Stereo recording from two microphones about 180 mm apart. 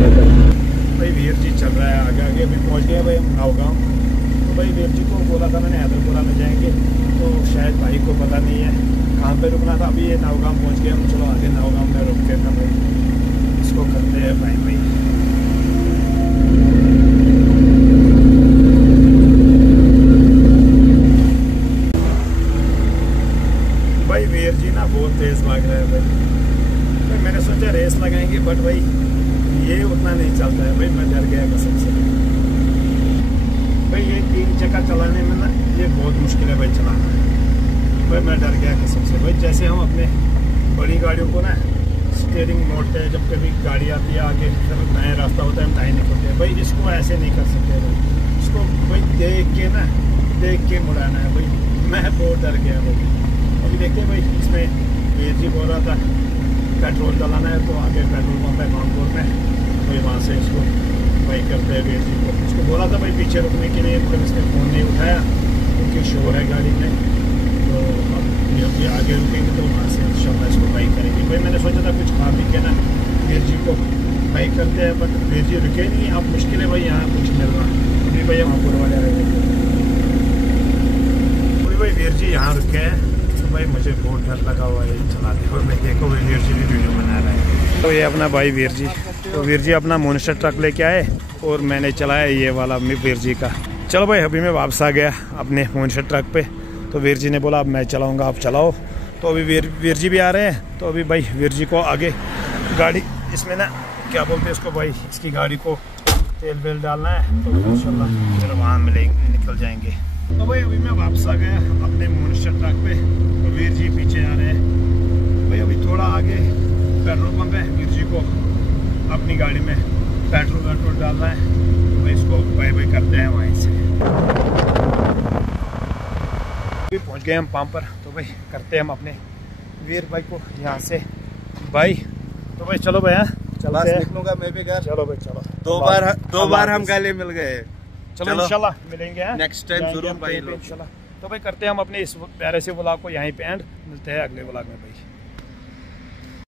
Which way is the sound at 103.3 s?
15° right (ahead or behind).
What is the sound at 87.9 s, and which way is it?
Speech, centre (ahead or behind).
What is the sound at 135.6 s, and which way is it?
Speech, 25° right (ahead or behind).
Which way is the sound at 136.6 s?
5° right (ahead or behind).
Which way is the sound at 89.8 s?
Centre (ahead or behind).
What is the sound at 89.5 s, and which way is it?
Speech, 15° right (ahead or behind).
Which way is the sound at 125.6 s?
Centre (ahead or behind).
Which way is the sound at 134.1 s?
20° right (ahead or behind).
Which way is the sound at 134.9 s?
15° left (ahead or behind).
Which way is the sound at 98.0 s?
25° left (ahead or behind).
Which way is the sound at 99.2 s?
5° left (ahead or behind).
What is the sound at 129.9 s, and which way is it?
Speech, 15° left (ahead or behind).